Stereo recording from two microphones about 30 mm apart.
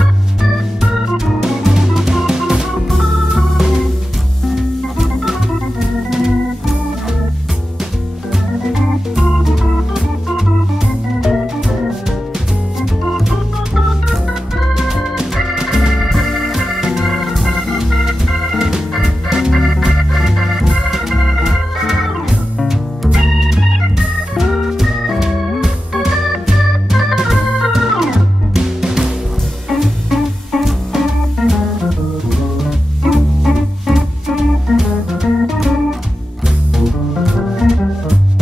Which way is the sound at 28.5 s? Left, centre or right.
Centre.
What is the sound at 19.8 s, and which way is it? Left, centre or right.
Organ, centre.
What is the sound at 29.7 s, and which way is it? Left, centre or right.
Music, centre.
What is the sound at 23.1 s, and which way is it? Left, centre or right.
Organ, centre.